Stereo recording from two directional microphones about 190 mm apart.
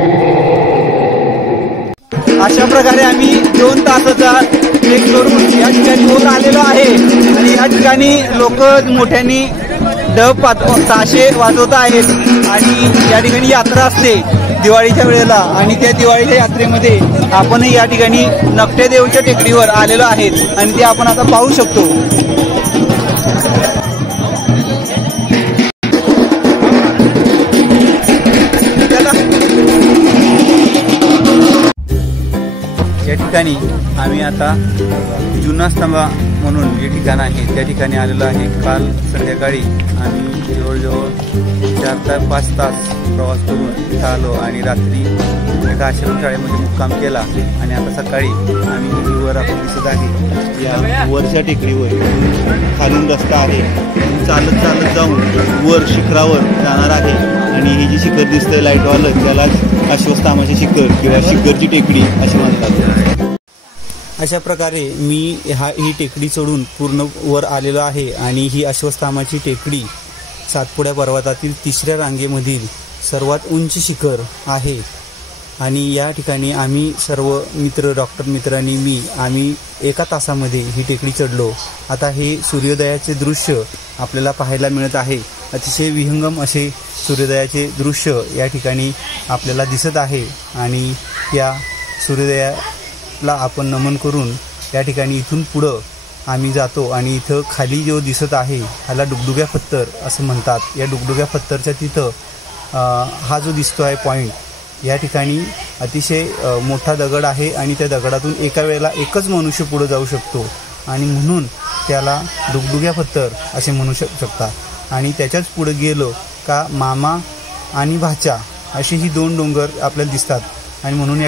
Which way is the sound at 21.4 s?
15° left (ahead or behind).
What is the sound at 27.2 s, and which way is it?
Music, 30° right (ahead or behind).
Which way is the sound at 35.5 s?
5° right (ahead or behind).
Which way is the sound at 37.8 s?
Centre (ahead or behind).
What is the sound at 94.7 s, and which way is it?
Speech, 15° left (ahead or behind).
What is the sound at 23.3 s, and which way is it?
Music, 15° right (ahead or behind).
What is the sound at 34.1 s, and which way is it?
Speech, centre (ahead or behind).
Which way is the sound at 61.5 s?
35° left (ahead or behind).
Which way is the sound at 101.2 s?
15° left (ahead or behind).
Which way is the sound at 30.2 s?
35° right (ahead or behind).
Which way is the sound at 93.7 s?
Centre (ahead or behind).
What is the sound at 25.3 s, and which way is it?
Music, 55° left (ahead or behind).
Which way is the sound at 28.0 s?
55° right (ahead or behind).